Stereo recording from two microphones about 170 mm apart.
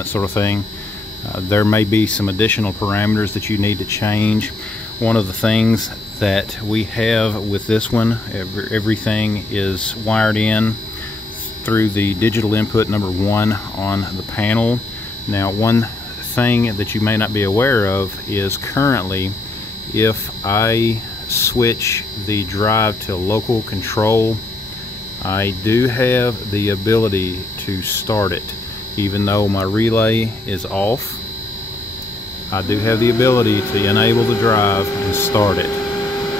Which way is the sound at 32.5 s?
15° left (ahead or behind).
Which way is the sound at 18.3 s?
15° left (ahead or behind).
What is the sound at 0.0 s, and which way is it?
Speech, 10° left (ahead or behind).